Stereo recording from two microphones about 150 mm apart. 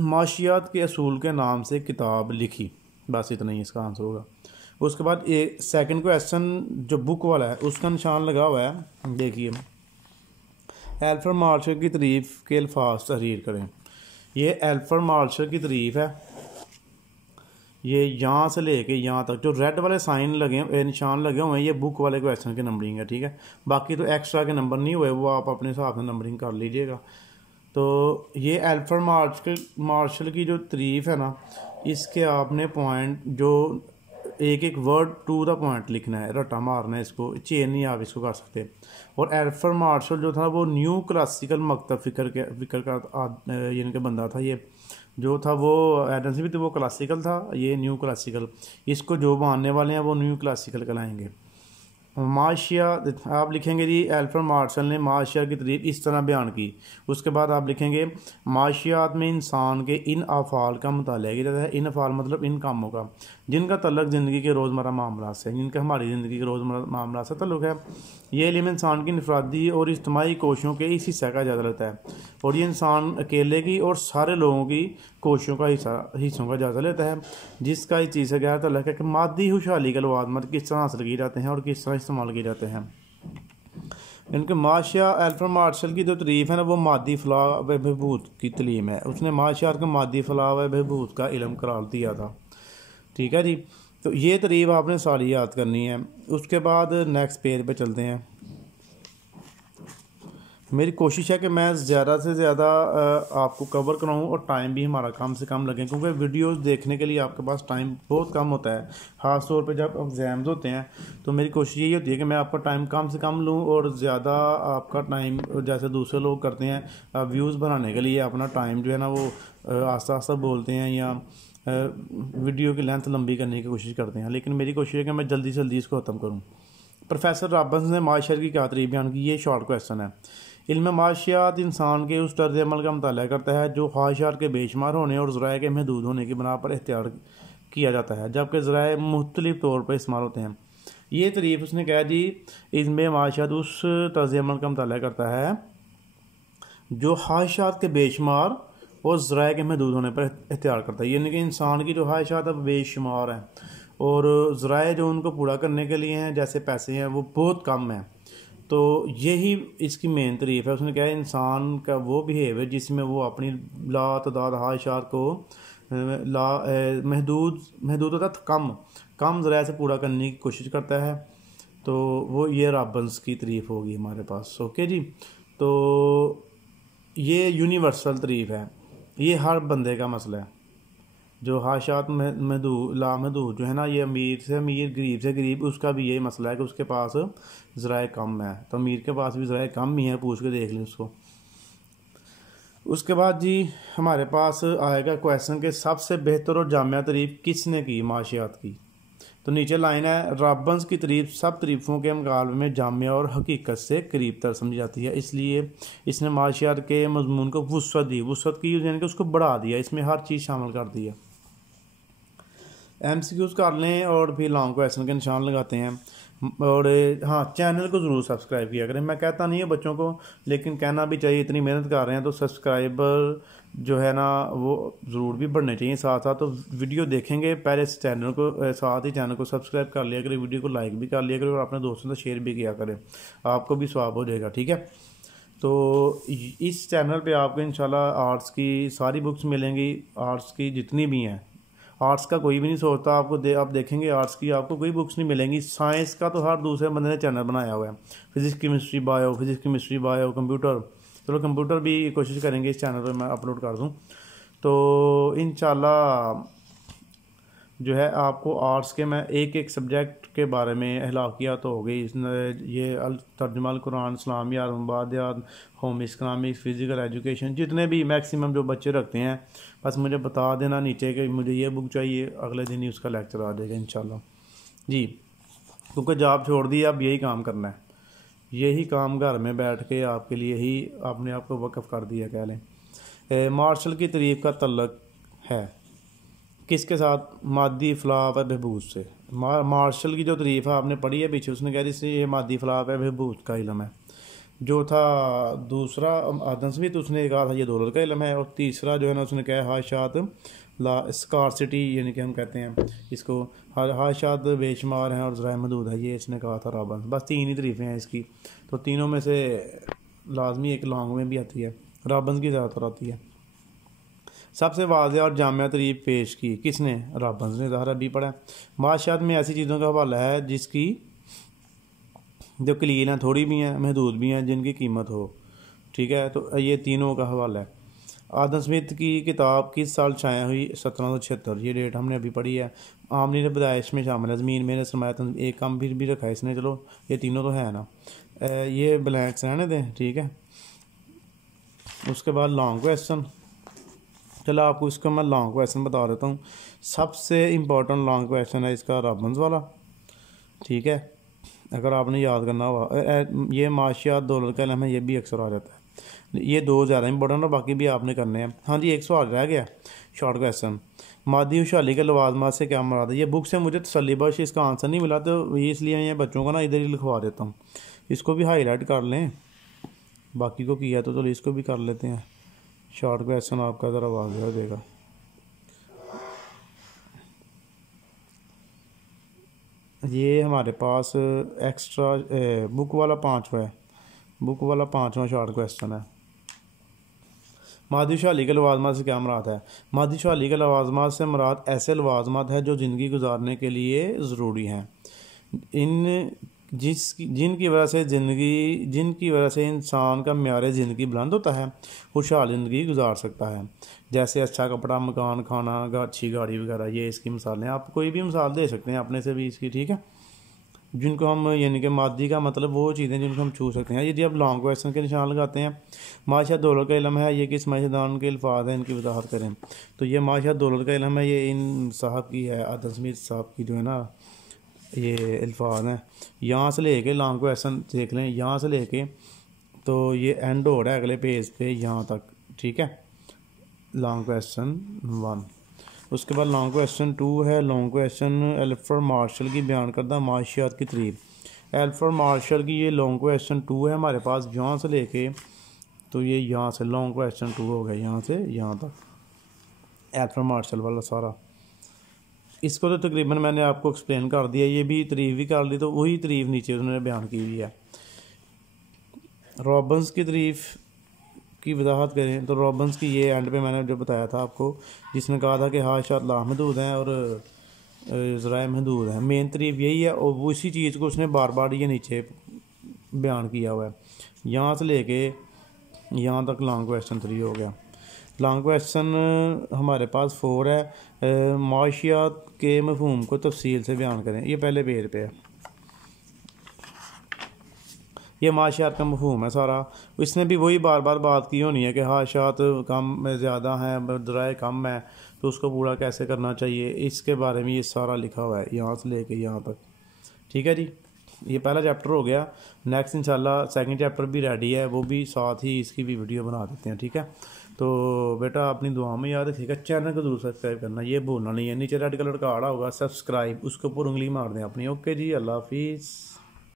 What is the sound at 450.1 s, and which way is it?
A man's voice, 35° right (ahead or behind).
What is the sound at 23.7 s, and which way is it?
Speech, 20° right (ahead or behind).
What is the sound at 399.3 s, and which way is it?
A man's voice, 35° right (ahead or behind).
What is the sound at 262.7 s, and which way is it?
Speech, 25° right (ahead or behind).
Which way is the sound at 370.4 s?
40° right (ahead or behind).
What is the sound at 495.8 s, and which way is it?
Speech, 30° right (ahead or behind).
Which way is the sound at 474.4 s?
40° right (ahead or behind).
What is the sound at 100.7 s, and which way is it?
A man's voice, 40° right (ahead or behind).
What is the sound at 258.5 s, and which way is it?
Speech, 5° right (ahead or behind).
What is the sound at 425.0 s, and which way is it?
Speech, 45° right (ahead or behind).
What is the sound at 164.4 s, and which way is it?
Speech, 20° right (ahead or behind).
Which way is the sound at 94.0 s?
35° right (ahead or behind).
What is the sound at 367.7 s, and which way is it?
A man's voice, 45° right (ahead or behind).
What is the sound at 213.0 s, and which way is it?
Speech, 30° right (ahead or behind).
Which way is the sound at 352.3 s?
45° right (ahead or behind).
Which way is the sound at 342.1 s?
40° right (ahead or behind).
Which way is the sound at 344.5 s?
40° right (ahead or behind).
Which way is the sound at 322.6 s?
35° right (ahead or behind).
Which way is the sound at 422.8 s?
45° right (ahead or behind).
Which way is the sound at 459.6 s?
45° right (ahead or behind).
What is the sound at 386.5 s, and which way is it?
Tick-tock, 45° right (ahead or behind).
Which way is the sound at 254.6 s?
15° right (ahead or behind).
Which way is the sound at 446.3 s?
30° right (ahead or behind).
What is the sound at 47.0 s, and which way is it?
Speech, 20° right (ahead or behind).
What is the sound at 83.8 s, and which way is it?
Speech, 30° right (ahead or behind).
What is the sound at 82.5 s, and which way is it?
Speech, 30° right (ahead or behind).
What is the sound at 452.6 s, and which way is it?
A man's voice, 35° right (ahead or behind).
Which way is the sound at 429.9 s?
50° right (ahead or behind).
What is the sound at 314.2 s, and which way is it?
Speech, 35° right (ahead or behind).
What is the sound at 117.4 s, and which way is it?
Speech, 30° right (ahead or behind).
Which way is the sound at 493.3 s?
25° right (ahead or behind).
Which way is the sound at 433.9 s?
30° right (ahead or behind).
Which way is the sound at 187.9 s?
25° right (ahead or behind).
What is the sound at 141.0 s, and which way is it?
A man's voice, 30° right (ahead or behind).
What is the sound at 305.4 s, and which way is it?
Speech, 35° right (ahead or behind).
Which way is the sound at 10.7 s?
40° right (ahead or behind).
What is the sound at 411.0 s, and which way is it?
A man's voice, 45° right (ahead or behind).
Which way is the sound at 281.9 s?
25° right (ahead or behind).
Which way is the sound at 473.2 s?
30° right (ahead or behind).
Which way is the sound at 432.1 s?
40° right (ahead or behind).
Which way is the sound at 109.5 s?
15° right (ahead or behind).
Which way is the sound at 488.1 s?
40° right (ahead or behind).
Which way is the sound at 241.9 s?
20° right (ahead or behind).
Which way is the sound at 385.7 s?
25° right (ahead or behind).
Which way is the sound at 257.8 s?
15° right (ahead or behind).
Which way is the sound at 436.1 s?
40° right (ahead or behind).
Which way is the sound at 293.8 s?
35° right (ahead or behind).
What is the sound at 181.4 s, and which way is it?
Speech, 25° right (ahead or behind).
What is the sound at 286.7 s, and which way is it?
Speech, 30° right (ahead or behind).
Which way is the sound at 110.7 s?
25° right (ahead or behind).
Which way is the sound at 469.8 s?
35° right (ahead or behind).